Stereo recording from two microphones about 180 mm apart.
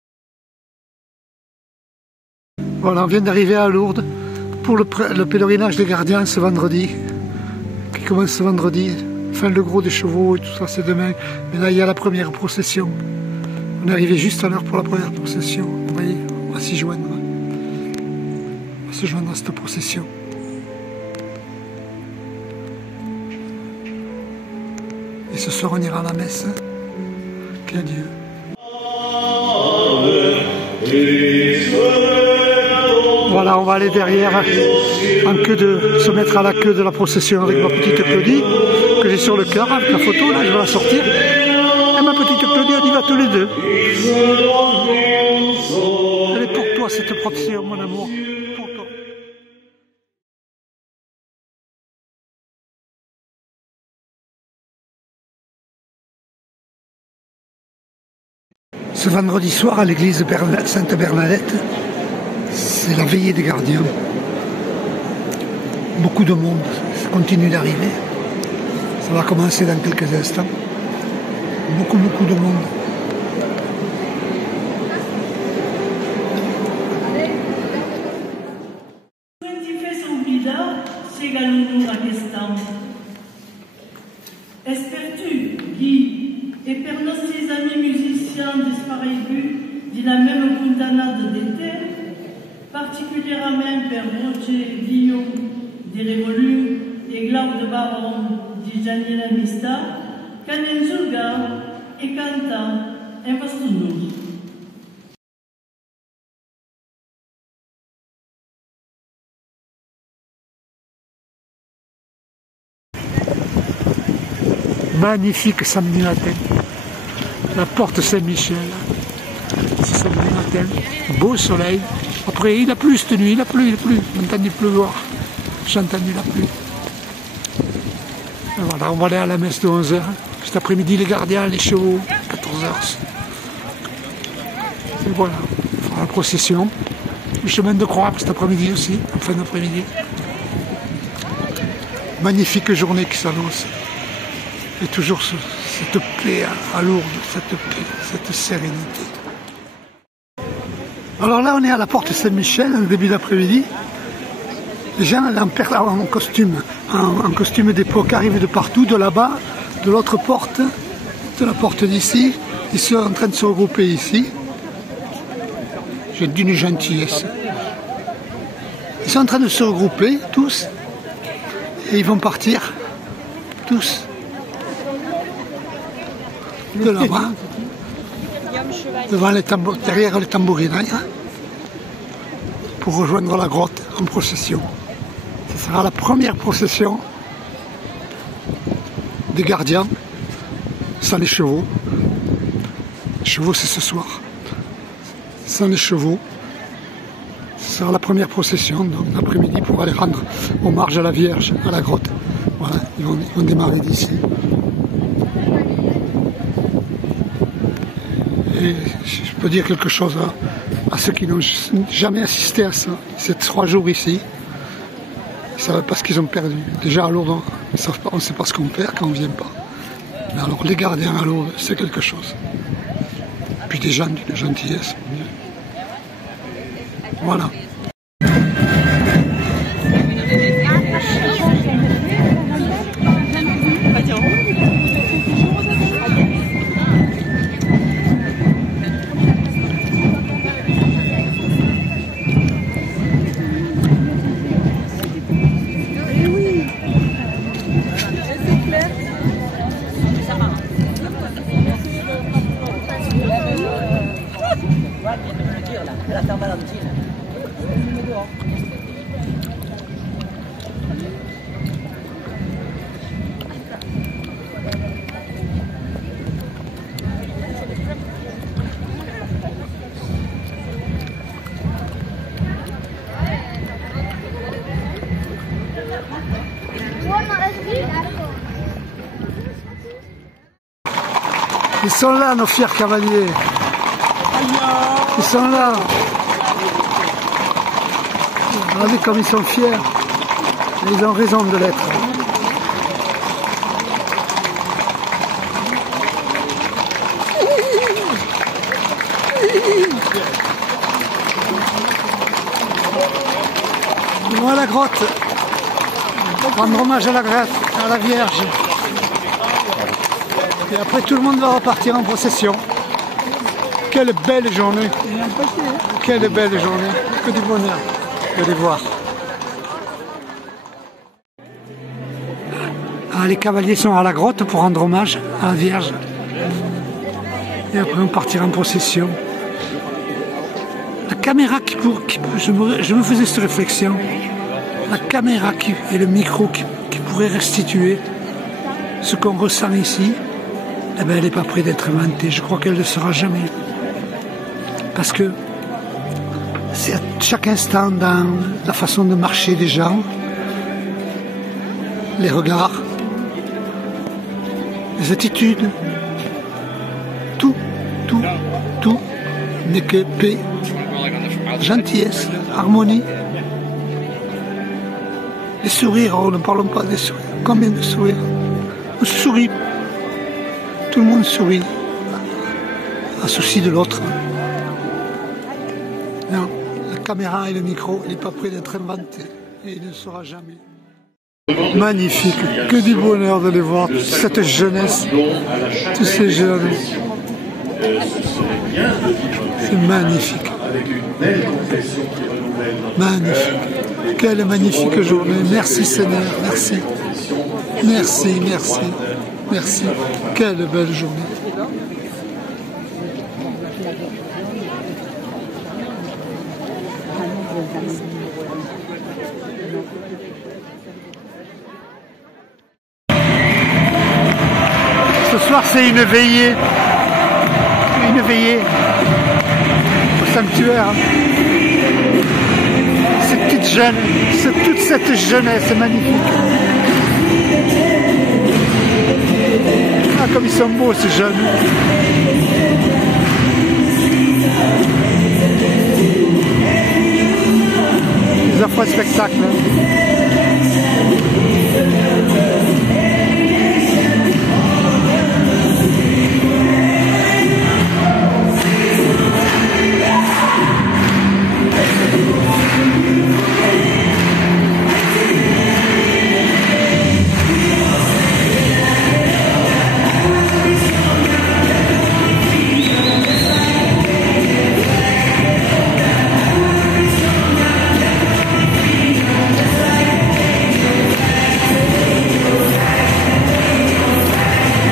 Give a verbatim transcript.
Voilà, on vient d'arriver à Lourdes pour le, le pèlerinage des gardiens ce vendredi, qui commence ce vendredi. Enfin, le gros des chevaux et tout ça, c'est demain. Mais là, il y a la première procession. On est arrivé juste à l'heure pour la première procession. Vous voyez, on va s'y joindre. On va se joindre à cette procession. Et ce soir, on ira à la messe. Qu'adieu. Voilà, on va aller derrière en queue de se mettre à la queue de la procession avec ma petite Claudie que j'ai sur le cœur avec la photo, là je vais la sortir. Et ma petite Claudie, on y va tous les deux. Elle est pour toi cette procession, mon amour. Pour toi. Ce vendredi soir à l'église Sainte-Bernadette, c'est la veillée des gardiens. Beaucoup de monde, ça continue d'arriver. Ça va commencer dans quelques instants. Beaucoup, beaucoup de monde. Espères-tu, Guy, et per nostri amis musiciens disparus de la même condamnade d'été, particulièrement per Roger Guillaume de Révolu et Claude Baron de Gianni Amistà, qu'en enjulga et canta en vostre nom. Magnifique samedi matin, la porte Saint-Michel, c'est samedi matin, beau soleil. Après il a plu cette nuit, il a plu, il a plu, j'ai entendu pleuvoir, j'ai entendu la pluie. Et voilà, on va aller à la messe de onze heures, cet après-midi les gardiens, les chevaux, quatorze heures. Et voilà, on fera la procession, le chemin de croix cet après-midi aussi, en fin d'après-midi. Magnifique journée qui s'annonce. Et toujours cette paix à Lourdes, cette paix, cette sérénité. Alors là, on est à la porte Saint-Michel, au début d'après-midi. Les gens en, en costume, en, en costume d'époque arrivent de partout, de là-bas, de l'autre porte, de la porte d'ici. Ils sont en train de se regrouper ici. J'ai d'une gentillesse. Ils sont en train de se regrouper, tous, et ils vont partir, tous. De là-bas, devant les tambour, derrière les tambourinailles, pour rejoindre la grotte en procession. Ce sera la première procession des gardiens sans les chevaux. Les chevaux, c'est ce soir. Sans les chevaux, ce sera la première procession, donc l'après-midi, pour aller rendre hommage à la Vierge, à la grotte. Voilà, ils vont, ils vont démarrer d'ici. Et je peux dire quelque chose à, à ceux qui n'ont jamais assisté à ça. C'est trois jours ici. Ils ne savent pas ce qu'ils ont perdu. Déjà à Lourdes, on ne sait pas ce qu'on perd quand on ne vient pas. Mais alors les gardiens à Lourdes, c'est quelque chose. Et puis des gens d'une gentillesse. Voilà. Ils sont là, nos fiers cavaliers. Ils sont là. Regardez comme ils sont fiers. Ils ont raison de l'être. Ils vont à la grotte. Rendre hommage à la, à la Vierge. Et après tout le monde va repartir en procession. Quelle belle journée. Quelle belle journée. Que du bonheur de les voir. Ah, les cavaliers sont à la grotte pour rendre hommage à la Vierge. Et après on partira en procession. La caméra qui pour... Qui, je, me, je me faisais cette réflexion. La caméra qui, et le micro qui, qui pourrait restituer ce qu'on ressent ici. Eh ben, elle n'est pas près d'être inventée. Je crois qu'elle ne le sera jamais. Parce que c'est à chaque instant dans la façon de marcher des gens, les regards, les attitudes, tout, tout, tout n'est que paix, gentillesse, harmonie. Les sourires, oh, ne parlons pas des sourires. Combien de sourires? On sourit. Tout le monde sourit, un souci de l'autre. Non, la caméra et le micro n'est pas prêt d'être inventé et il ne sera jamais. Magnifique, que du bonheur de les voir, cette jeunesse, tous ces jeunes. C'est magnifique. Magnifique. Quelle magnifique journée. Merci Seigneur, merci. Merci, merci. Merci. Quelle belle journée. Ce soir, c'est une veillée. Une veillée au sanctuaire. Ces petites jeunes, toute cette jeunesse magnifique. Ah, comme ils sont beaux ces jeunes. Ils offrent un spectacle.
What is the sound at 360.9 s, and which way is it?
Vehicle, 45° left (ahead or behind).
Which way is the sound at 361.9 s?
Centre (ahead or behind).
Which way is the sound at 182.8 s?
5° right (ahead or behind).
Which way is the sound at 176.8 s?
Centre (ahead or behind).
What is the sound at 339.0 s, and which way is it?
Speech, centre (ahead or behind).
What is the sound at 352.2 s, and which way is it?
Speech, centre (ahead or behind).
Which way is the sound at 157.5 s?
10° left (ahead or behind).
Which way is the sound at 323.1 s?
Centre (ahead or behind).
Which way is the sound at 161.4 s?
5° right (ahead or behind).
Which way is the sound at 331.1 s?
Centre (ahead or behind).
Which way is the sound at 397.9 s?
Centre (ahead or behind).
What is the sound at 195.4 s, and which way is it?
Speech, 5° right (ahead or behind).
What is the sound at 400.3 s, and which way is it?
A man's voice, centre (ahead or behind).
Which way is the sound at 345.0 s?
Centre (ahead or behind).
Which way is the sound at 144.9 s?
Centre (ahead or behind).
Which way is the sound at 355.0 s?
Centre (ahead or behind).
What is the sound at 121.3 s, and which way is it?
Speech, centre (ahead or behind).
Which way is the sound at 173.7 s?
Centre (ahead or behind).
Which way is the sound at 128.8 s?
5° right (ahead or behind).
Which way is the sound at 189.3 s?
5° right (ahead or behind).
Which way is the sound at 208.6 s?
Centre (ahead or behind).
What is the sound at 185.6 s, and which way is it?
Speech, 5° right (ahead or behind).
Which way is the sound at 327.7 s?
Centre (ahead or behind).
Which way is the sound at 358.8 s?
Centre (ahead or behind).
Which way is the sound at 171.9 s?
Centre (ahead or behind).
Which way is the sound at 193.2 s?
Centre (ahead or behind).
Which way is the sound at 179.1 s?
Centre (ahead or behind).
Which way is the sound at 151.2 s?
5° left (ahead or behind).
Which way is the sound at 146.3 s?
Centre (ahead or behind).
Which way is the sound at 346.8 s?
5° left (ahead or behind).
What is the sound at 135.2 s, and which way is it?
Speech, 10° right (ahead or behind).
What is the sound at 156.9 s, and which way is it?
Speech, 15° right (ahead or behind).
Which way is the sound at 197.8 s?
10° right (ahead or behind).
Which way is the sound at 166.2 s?
5° right (ahead or behind).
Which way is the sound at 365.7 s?
Centre (ahead or behind).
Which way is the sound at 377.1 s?
Centre (ahead or behind).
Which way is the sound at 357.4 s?
Centre (ahead or behind).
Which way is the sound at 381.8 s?
Centre (ahead or behind).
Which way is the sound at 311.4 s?
Centre (ahead or behind).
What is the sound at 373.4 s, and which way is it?
Speech, centre (ahead or behind).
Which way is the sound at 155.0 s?
5° left (ahead or behind).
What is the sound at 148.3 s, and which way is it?
Speech, centre (ahead or behind).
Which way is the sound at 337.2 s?
Centre (ahead or behind).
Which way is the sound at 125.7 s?
Centre (ahead or behind).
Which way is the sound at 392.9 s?
Centre (ahead or behind).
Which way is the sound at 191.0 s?
10° right (ahead or behind).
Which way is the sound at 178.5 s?
35° right (ahead or behind).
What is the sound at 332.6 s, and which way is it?
Speech, 5° right (ahead or behind).